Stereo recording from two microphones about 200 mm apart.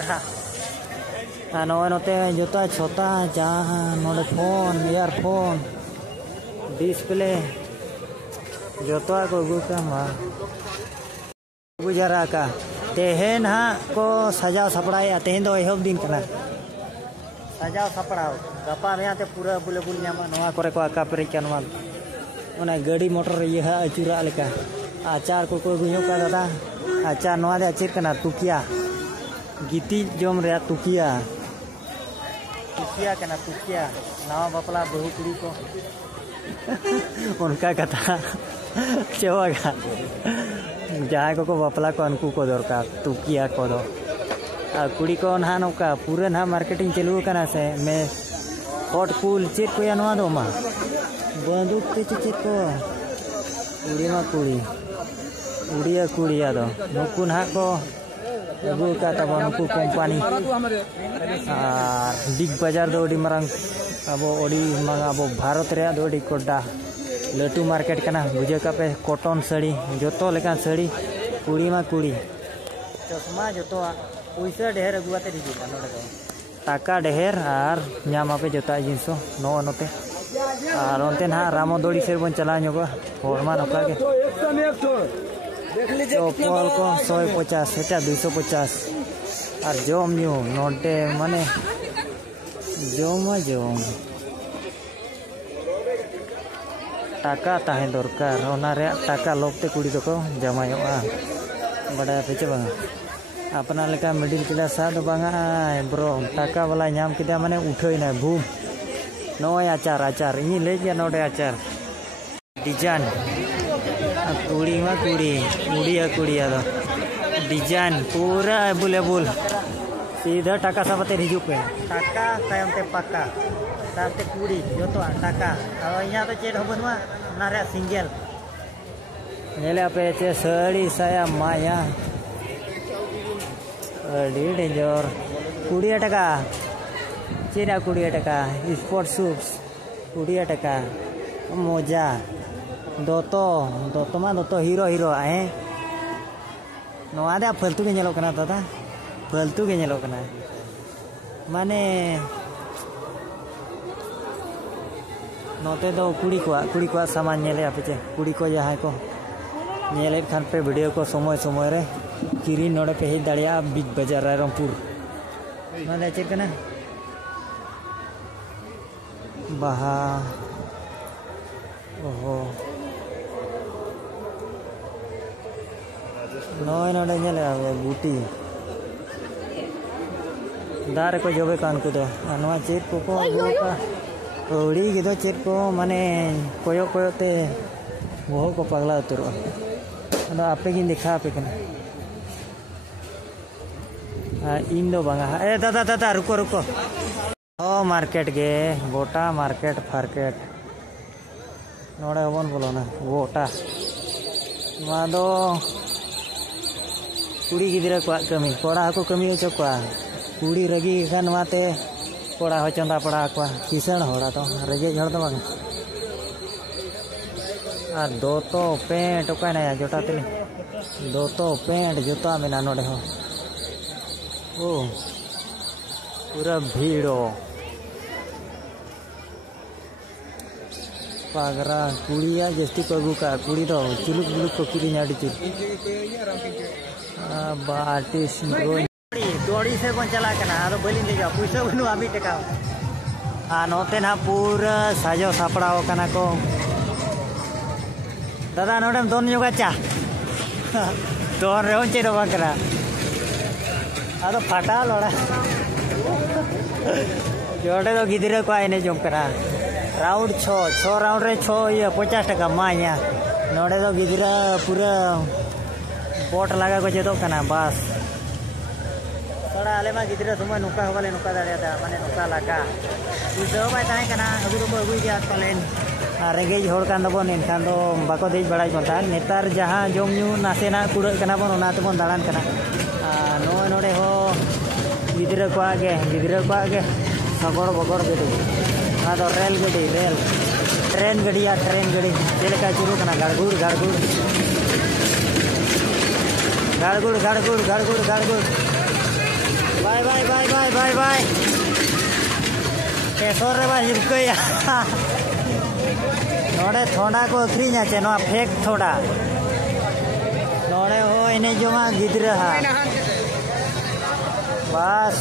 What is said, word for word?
No नोते जुता छोटा जहाँ नोड़े फोन इयरफोन डिस्प्ले जोतो को गुका गुजरा का तेहेन हाँ को सजाव सपड़ा तेहेन दो एहब दिन कना सजाव सपड़ा गपा में आते पूरा बुले बुल न्यामा नवा करे को आका पेरे चनवाल उन्हें गाड़ी मोटर ये है अचूरा लेका आचार को को गुयो का दादा आचार नवा दे अचीर कना तुकिया गिती जोम रे तुकिया तुकिया कना तुकिया नवा बापला बहु कुड़ी को उनका कथा चेवागा जहाँ को को बापला को अनकू को दरकार तुकिया को दो कुड़ी को ना नौका पूरे ना मार्केटिंग चलू करना से मैं हॉट कूल चेक को या नवा दो मा बंदूक ते चेक को कुड़ी मा कुड़ी उड़िया कुड़िया दो नुकु ना को अगू का तब नुकु कंपनी बिग बाजार दो ओडी मरंग अब ओडी मंगा अब भारत रे दो ओडी कोडा लटू मार्केट करना बुझे का पे कॉटन साड़ी जोतो लेका साड़ी कुड़ी मा कुड़ी चश्मा जोतो पैसा ढेर अगुआते हिजुआ नोडे दो टाका ढेर और नामा पे जोता जिनसो नो नोते और ओनते ना रामोदोड़ी से बन चला ᱧᱚᱜᱚ होरमा नोका के चप्पल को सौ पचास एटा दो सौ पचास और जोम न्यू नोटे माने जोम जोम टाका ताहे दरकार ओना रे टाका लोकते कुड़ी दको जमायोआ बड़ा पेचे बा अपना लेका मिडिल क्लास साद बांगा ब्रो टाका वाला नाम किदा माने उठैना भूम नोय आचार आचार इ ले गया नोडे आचार डिजाइन कुड़ी मा कुड़ी उड़िया कुड़िया दो डिजाइन पूरा अवेलेबल सीधा टाका साबते हिजू पे टाका तायम ते पक्का ताते कुड़ी जो तो टाका अब यहाँ तो चेड हबनवा नारे सिंगल नेले पे चे साड़ी साया माया अड़ी डेंजर कुड़ी टाका चेरा कुड़ी टाका स्पोर्ट शूज कुड़ी टाका मोजा दोतो दोतो मा दोतो हीरो हीरो आए नोआ दे फालतू के नेलो कना दादा फालतू के नेलो कना माने नोते दो कुड़ी को कुड़ी को सामान नेले आपे कुड़ी को जहाँ को नेले खान पे वीडियो को समय समय रे किरी नोडे पे हेज दाड़िया बिग बाजार रायरंगपुर माने चेक कना baha. Oho. Noy nade nyale ave buti. Dare ko jobe kan ko do. Anwa chet ko ko ka. Ori gido chet ko mane koyo koyo te boho ko pagla uturo. Ada ape gin dekha ape kana. Ah indo banga. Eh dada dada ruko ruko. Oh market ge gota market market. Node obon bolo na gota. Mado kuri gidira ko kami kora ko kami ocho ko. Kuri ragi kan mate kora ho chonda pada ko. Kisan hora to rege hor to bang. Ah doto pant ko na jota tele. Doto pant jota mena node ho. Oh पूरा भीड़ो पागरा कुड़िया जस्ती को अगू का कुड़ी तो चुलुक बुलुक को कुड़ी नाड़ी चुल आर्टिस्ट दौड़ी से बन चला के ना तो बलिंग देगा पैसा बनु अभी टका आ नोते ना पूरा साजो सापड़ाओ कना को दादा नोडम दोन योगा चा दोन रेवन चेरो बकरा आदो फाटा लोड़ा जोड़े तो गिदरे को आने जम करा राउंड छो छो राउंड रे छो ये पचास टका माया नोड़े तो गिदरा पूरा बोट लगा को चेतो कना बस थोड़ा आले मा गिदरा समय नुका वाले नुका दाड़े दा माने नुका लगा बुझो बाय ताहे कना अगु तो अगु गया तलेन रेंगेज होड़ कान दबोन एनखान दो बाको देज बड़ाई कोता नेतार जहां जम न्यू नासेना कुड़ कना बोन ओनाते बोन दाड़ान कना नो नोड़े हो गिदरा को आगे गिदरा को आगे सगोड़ बगोड़ गडी आदो रेल गडी रेल ट्रेन गडी या ट्रेन गडी जेलका चुरू कना गाड़गुड़ गाड़गुड़ गाड़गुड़ गाड़गुड़ गाड़गुड़ गाड़गुड़ bye bye bye bye bye bye Kesor रे बा हिरकया नोड़े थोड़ा को अखरीना चे नो फेक थोड़ा नोड़े हो इने जोमा गिदरा हा बस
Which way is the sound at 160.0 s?
20° right (ahead or behind).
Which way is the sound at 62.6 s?
10° right (ahead or behind).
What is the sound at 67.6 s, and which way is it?
Speech, 10° right (ahead or behind).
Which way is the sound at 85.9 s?
45° left (ahead or behind).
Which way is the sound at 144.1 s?
30° right (ahead or behind).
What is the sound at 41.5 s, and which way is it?
Speech, 25° right (ahead or behind).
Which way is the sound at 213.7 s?
20° right (ahead or behind).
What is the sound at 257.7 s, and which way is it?
Speech, centre (ahead or behind).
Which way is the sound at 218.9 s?
5° right (ahead or behind).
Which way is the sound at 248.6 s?
10° right (ahead or behind).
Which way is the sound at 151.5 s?
25° right (ahead or behind).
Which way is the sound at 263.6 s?
20° right (ahead or behind).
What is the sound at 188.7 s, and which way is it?
Speech, 25° right (ahead or behind).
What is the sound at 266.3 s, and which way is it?
Speech, 10° right (ahead or behind).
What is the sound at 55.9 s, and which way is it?
Speech, 10° right (ahead or behind).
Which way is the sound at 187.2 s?
20° right (ahead or behind).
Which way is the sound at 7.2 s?
Centre (ahead or behind).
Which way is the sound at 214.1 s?
30° right (ahead or behind).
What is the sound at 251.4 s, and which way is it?
Speech, centre (ahead or behind).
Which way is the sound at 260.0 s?
20° right (ahead or behind).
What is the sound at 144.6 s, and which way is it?
Speech, 15° right (ahead or behind).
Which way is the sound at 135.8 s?
10° right (ahead or behind).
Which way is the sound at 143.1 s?
20° right (ahead or behind).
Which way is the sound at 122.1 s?
Centre (ahead or behind).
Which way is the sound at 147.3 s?
20° right (ahead or behind).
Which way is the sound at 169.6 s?
15° right (ahead or behind).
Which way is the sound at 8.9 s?
10° right (ahead or behind).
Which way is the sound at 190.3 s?
20° right (ahead or behind).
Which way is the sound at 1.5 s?
10° right (ahead or behind).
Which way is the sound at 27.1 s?
15° right (ahead or behind).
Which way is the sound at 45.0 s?
Centre (ahead or behind).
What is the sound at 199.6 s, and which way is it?
A man's voice, 15° right (ahead or behind).